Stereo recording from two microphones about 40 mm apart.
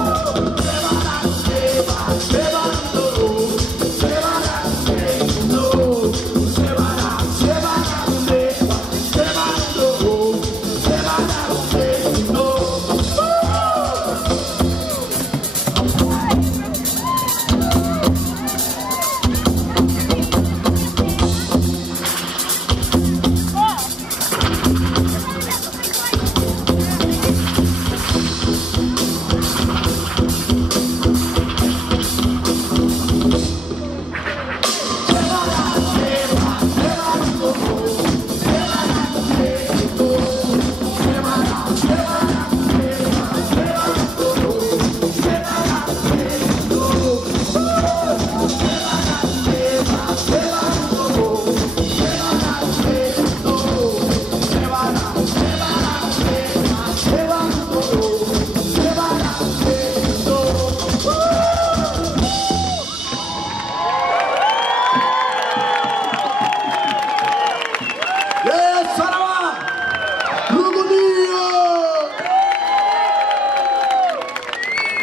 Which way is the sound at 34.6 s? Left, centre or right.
Centre.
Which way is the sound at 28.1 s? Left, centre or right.
Centre.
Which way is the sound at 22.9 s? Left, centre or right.
Centre.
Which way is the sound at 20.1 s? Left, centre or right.
Centre.